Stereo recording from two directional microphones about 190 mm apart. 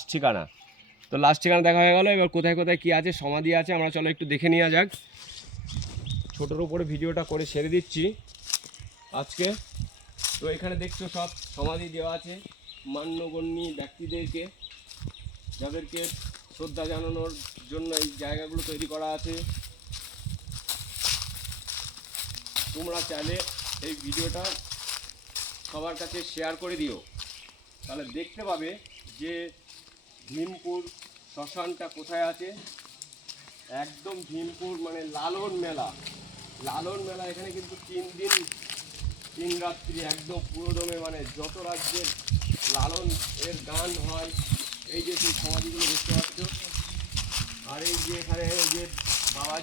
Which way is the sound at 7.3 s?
40° left (ahead or behind).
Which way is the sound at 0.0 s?
20° right (ahead or behind).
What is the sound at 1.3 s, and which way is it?
Speech, 45° right (ahead or behind).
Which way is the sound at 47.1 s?
5° left (ahead or behind).